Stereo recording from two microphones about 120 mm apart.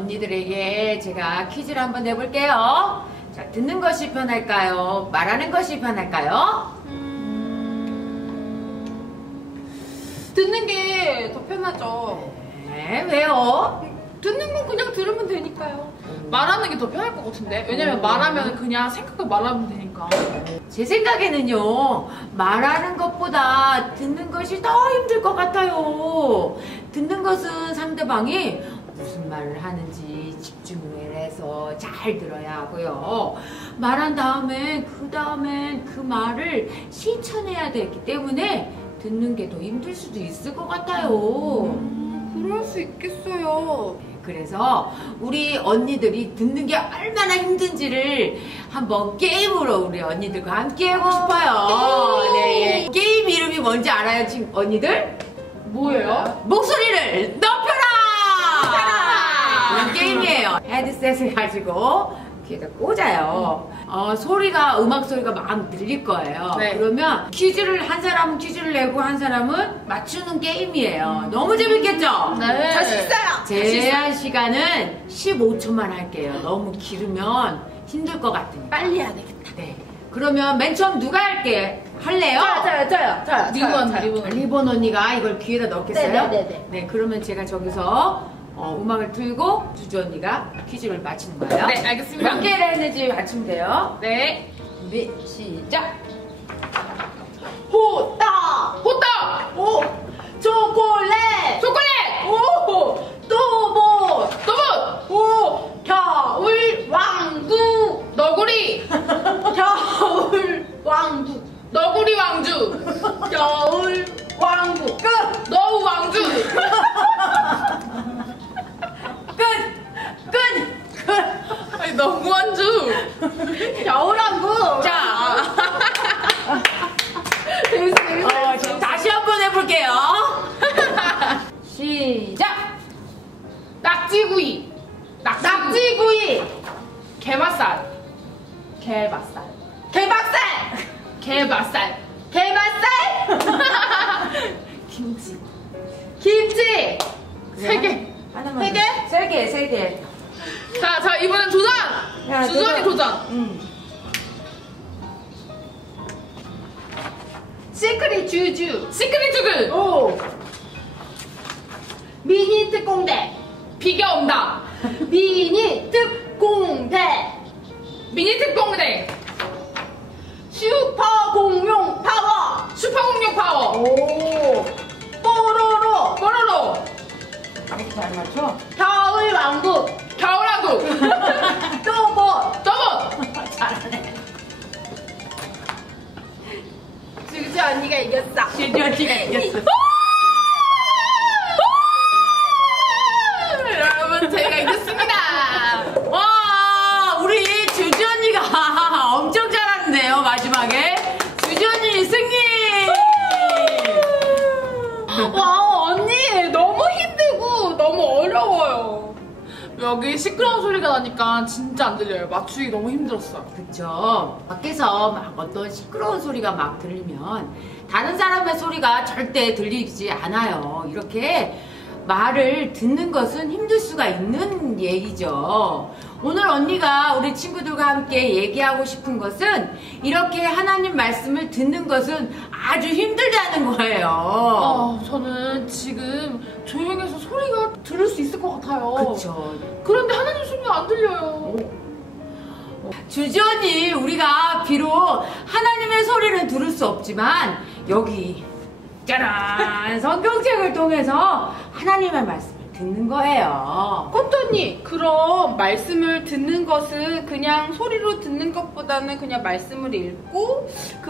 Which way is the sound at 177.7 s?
15° left (ahead or behind).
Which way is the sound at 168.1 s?
Centre (ahead or behind).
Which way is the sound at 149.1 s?
20° right (ahead or behind).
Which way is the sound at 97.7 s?
Centre (ahead or behind).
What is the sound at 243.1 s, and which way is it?
Singing, centre (ahead or behind).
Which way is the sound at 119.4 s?
15° left (ahead or behind).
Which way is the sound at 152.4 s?
5° left (ahead or behind).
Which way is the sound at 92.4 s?
10° right (ahead or behind).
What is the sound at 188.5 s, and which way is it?
A woman's voice, 5° left (ahead or behind).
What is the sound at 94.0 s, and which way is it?
A woman's voice, centre (ahead or behind).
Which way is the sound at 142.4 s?
Centre (ahead or behind).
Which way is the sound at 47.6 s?
Centre (ahead or behind).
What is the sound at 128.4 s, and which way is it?
Music, 10° left (ahead or behind).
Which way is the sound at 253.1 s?
Centre (ahead or behind).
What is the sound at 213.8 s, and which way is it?
A woman's voice, centre (ahead or behind).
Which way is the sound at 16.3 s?
5° left (ahead or behind).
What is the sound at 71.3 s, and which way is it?
A woman's voice, centre (ahead or behind).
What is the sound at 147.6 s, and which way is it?
Speech, 5° left (ahead or behind).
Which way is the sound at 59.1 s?
5° left (ahead or behind).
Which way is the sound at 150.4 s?
5° left (ahead or behind).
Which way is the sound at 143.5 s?
Centre (ahead or behind).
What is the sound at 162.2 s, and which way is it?
A woman's voice, centre (ahead or behind).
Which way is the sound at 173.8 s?
15° left (ahead or behind).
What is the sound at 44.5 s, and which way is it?
A man's voice, centre (ahead or behind).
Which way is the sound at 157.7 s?
5° right (ahead or behind).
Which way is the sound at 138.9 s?
Centre (ahead or behind).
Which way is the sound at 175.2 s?
5° right (ahead or behind).